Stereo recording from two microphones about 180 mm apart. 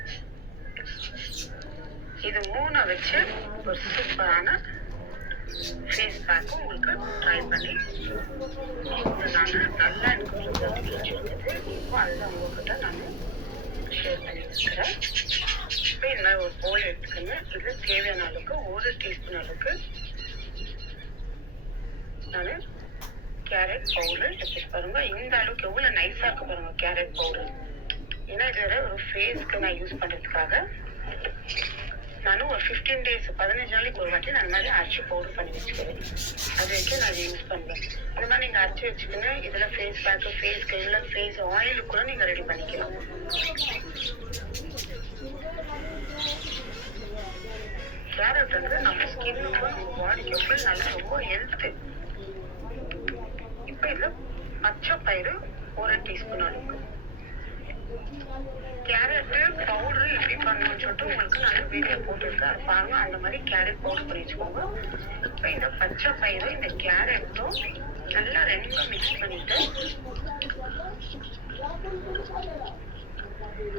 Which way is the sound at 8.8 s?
55° right (ahead or behind).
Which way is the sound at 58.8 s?
50° right (ahead or behind).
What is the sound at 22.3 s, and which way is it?
A woman's voice, 55° right (ahead or behind).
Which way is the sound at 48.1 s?
50° right (ahead or behind).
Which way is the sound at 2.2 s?
55° right (ahead or behind).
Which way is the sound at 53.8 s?
50° right (ahead or behind).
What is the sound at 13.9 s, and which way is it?
Speech, 55° right (ahead or behind).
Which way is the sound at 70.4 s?
50° right (ahead or behind).